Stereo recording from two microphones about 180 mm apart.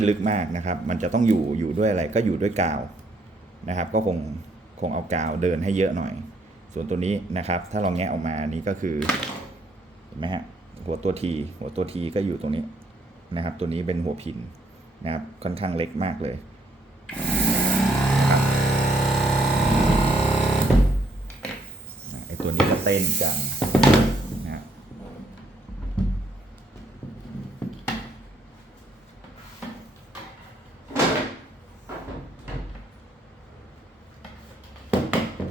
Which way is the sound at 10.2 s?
25° right (ahead or behind).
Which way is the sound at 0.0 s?
40° right (ahead or behind).